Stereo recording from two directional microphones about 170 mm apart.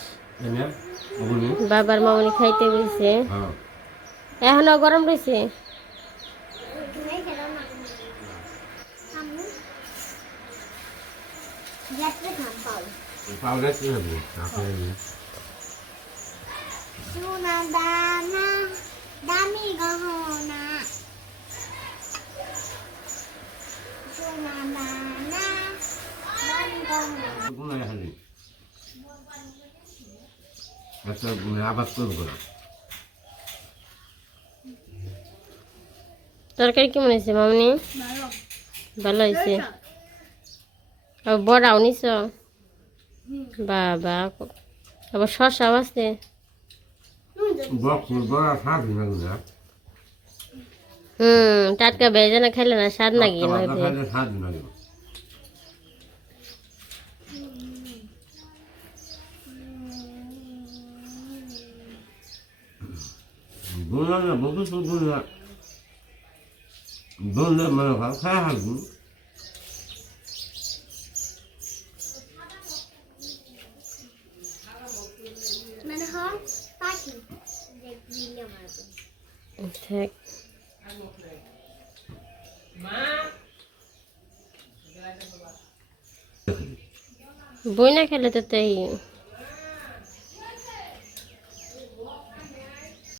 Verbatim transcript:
বাবার মামনি খাইতে বইছে এখনো গরম রয়েছে সোনা দানা দামি গহনা সোনা দানা দামি গহনা একটা আবাদ করবো তরকারি কেমন হয়েছে মামনি ভালো হয়েছে বড়াও নিছ বাবা আবার শসাও আছে হুম টাটকা ভেজে না খাইলে না স্বাদ নাকি Bunlarla bakış bunlar bunlar bana bak her gün bana ham paki bekliyor var tek boy na খেলে তো তাই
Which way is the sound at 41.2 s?
Centre (ahead or behind).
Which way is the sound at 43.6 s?
Centre (ahead or behind).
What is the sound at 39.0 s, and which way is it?
A woman's voice, centre (ahead or behind).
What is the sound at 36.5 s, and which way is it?
A woman's voice, centre (ahead or behind).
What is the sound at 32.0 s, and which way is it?
Speech, 15° left (ahead or behind).